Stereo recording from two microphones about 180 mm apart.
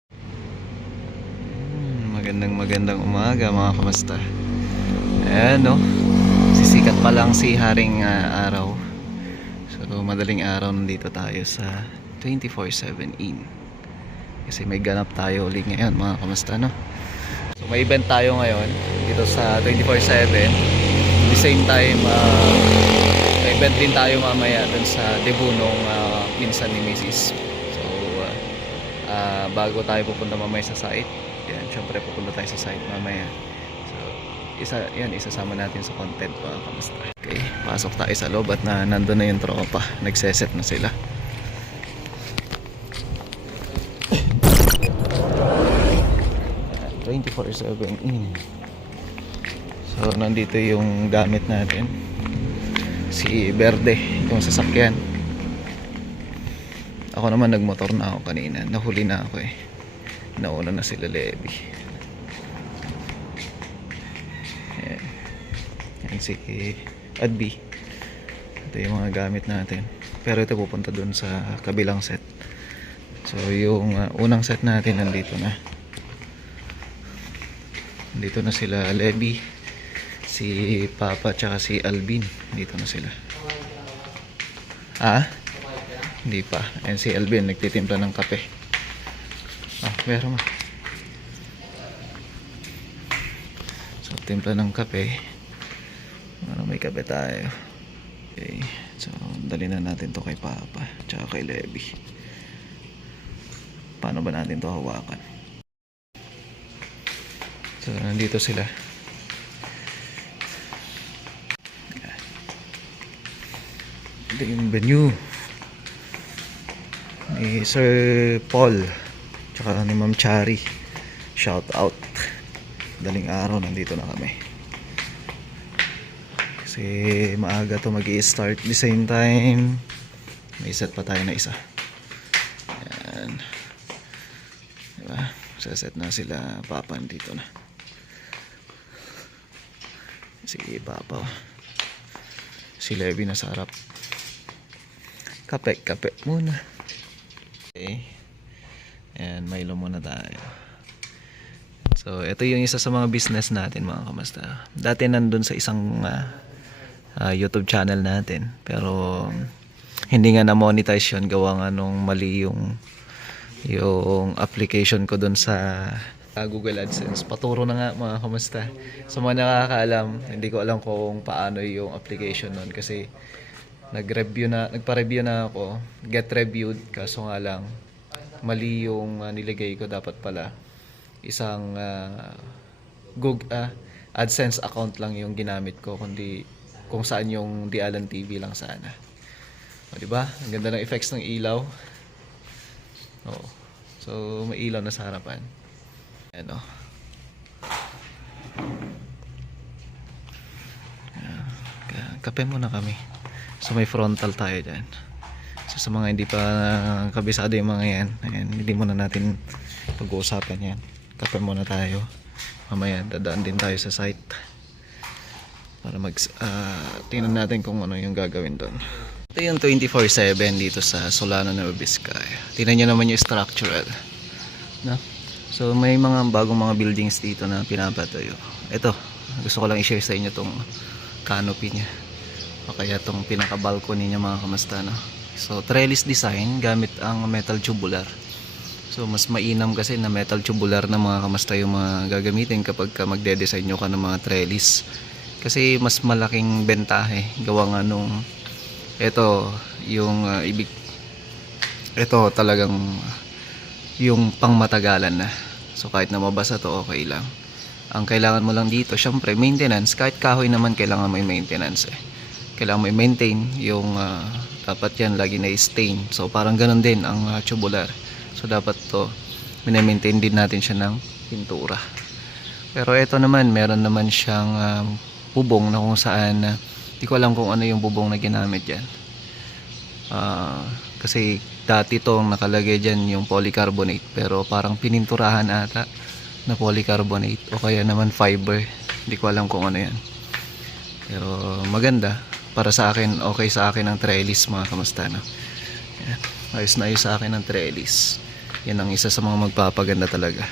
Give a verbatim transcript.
Hmm, magandang magandang umaga mga kamusta. Ayan no, sisikat pa lang si haring uh, araw. So madaling araw nandito tayo sa twenty-four seven in. Kasi may ganap tayo ulit ngayon mga kamusta no. So may event tayo ngayon dito sa twenty-four seven. At the same time uh, may event din tayo mamaya dun sa debut nung uh, pinsan ni Missus So uh, uh, bago tayo pupunta mamaya sa site, yan, syempre pupunta tayo sa site mamaya. So isa, yan, isasama natin sa content mga kamusta. Okay, pasok tayo sa loob at na, nandun na yung tropa, nagseset na sila. twenty-four seven in. So nandito yung gamit natin, si Verde, yung sasakyan. Ako naman nagmotor na ako kanina, nahuli na ako eh, nauna na sila Levi. Ayan, yan si Adby. Ito yung mga gamit natin, pero ito pupunta dun sa kabilang set. So yung uh, unang set natin nandito na. Dito na sila Levi, si Papa tsaka si Alvin. Dito na sila. Ah? Hindi pa. Ayan si Alvin, nagtitimpla ng kape. Ah, meron ma. So timpla ng kape. Ano, may kape tayo. Okay. So dali na natin to kay Papa tsaka kay Levi. Paano ba natin to hawakan? So nandito sila. Ito yung venue ni Sir Paul tsaka ni Ma'am Chari. Shout out. Daling araw nandito na kami kasi maaga to mag-i-start. The same time may set pa tayo na isa. Ayan, diba? Saset na sila Papa, dito na si Papa, si Levi nasa harap. Kape, kape muna. Okay. Ayan, Milo muna tayo. So, ito yung isa sa mga business natin mga kamaster. Dati nandun sa isang uh, uh, YouTube channel natin. Pero, hindi nga na-monetize yun. Gawa nga nung mali yung, yung application ko dun sa uh, Google AdSense. Paturo na nga mga kamaster. Sa mga nakakaalam, hindi ko alam kung paano yung application nun. Kasi, nag-review na, nagpa-review na ako. Get reviewed. Kaso nga lang, mali yung uh, niligay ko. Dapat pala isang uh, Google uh, AdSense account lang yung ginamit ko, kundi kung saan yung Dialan T V lang sana. O, diba? Ang ganda ng effects ng ilaw. Oh. So, may ilaw na sa harapan. Ayan o. Kape muna kami. So, may frontal tayo dyan. So, sa mga hindi pa uh, kabisado yung mga yan, ayan, hindi muna natin pag-uusapan yan. Kape muna tayo. Mamaya dadaan din tayo sa site para mag uh, tingnan natin kung ano yung gagawin doon. Ito yung twenty-four seven dito sa Solano, Nueva Vizcaya. Tingnan nyo naman yung structural, no? So may mga bagong mga buildings dito na pinapatayo. Ito, gusto ko lang i-share sa inyo tong canopy nya o kaya tong pinaka balcony nya mga kamasta, no? So trellis design gamit ang metal tubular. So mas mainam kasi na metal tubular na mga kamasta yung mga gagamitin kapag ka magde-design nyo ka ng mga trellis. Kasi mas malaking bentahe. Gawa nga nung ito yung uh, ibig ito talagang yung pangmatagalan na. So kahit na mabasa to okay lang. Ang kailangan mo lang dito syempre maintenance. Kahit kahoy naman kailangan mo i-maintenance eh. Kailangan mo i-maintain yung uh, dapat yan lagi na i-stain. So parang ganun din ang uh, tubular. So dapat to mini-maintain din natin siya ng pintura. Pero ito naman meron naman siyang uh, bubong na kung saan uh, di ko alam kung ano yung bubong na ginamit dyan. Uh, kasi dati tong nakalagay dyan yung polycarbonate pero parang pininturahan ata na polycarbonate o kaya naman fiber. Di ko alam kung ano yan. Pero maganda. Para sa akin, okay sa akin ang trellis mga kamusta, no? Ayos na ayos sa akin ang trellis. Yan ang isa sa mga magpapaganda talaga.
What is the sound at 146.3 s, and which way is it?
Speech, 5° right (ahead or behind).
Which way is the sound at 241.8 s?
20° right (ahead or behind).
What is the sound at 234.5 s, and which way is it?
Speech, 5° left (ahead or behind).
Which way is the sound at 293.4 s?
10° left (ahead or behind).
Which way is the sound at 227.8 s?
10° right (ahead or behind).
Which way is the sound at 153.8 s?
10° right (ahead or behind).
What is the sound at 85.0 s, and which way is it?
Speech, 10° left (ahead or behind).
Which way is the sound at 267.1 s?
15° right (ahead or behind).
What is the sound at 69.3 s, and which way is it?
Speech, 5° left (ahead or behind).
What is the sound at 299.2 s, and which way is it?
Speech, 15° right (ahead or behind).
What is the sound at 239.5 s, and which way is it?
Speech, 15° right (ahead or behind).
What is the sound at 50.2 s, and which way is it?
Speech, centre (ahead or behind).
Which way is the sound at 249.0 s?
5° left (ahead or behind).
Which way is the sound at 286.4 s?
10° right (ahead or behind).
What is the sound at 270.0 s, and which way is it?
Speech, 5° left (ahead or behind).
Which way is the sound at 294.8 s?
10° left (ahead or behind).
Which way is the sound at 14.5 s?
5° left (ahead or behind).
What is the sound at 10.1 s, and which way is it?
Speech, centre (ahead or behind).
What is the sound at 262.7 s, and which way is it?
Speech, 10° right (ahead or behind).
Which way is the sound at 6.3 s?
5° left (ahead or behind).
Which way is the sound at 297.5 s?
5° left (ahead or behind).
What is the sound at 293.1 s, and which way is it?
Speech, 10° right (ahead or behind).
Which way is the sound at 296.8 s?
5° right (ahead or behind).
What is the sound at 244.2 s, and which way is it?
Speech, centre (ahead or behind).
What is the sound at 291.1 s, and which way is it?
Speech, 10° right (ahead or behind).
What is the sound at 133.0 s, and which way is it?
Dog, 5° left (ahead or behind).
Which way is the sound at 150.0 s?
5° right (ahead or behind).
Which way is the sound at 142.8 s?
Centre (ahead or behind).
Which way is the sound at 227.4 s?
Centre (ahead or behind).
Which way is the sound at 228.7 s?
Centre (ahead or behind).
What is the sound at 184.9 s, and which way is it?
Speech, 5° left (ahead or behind).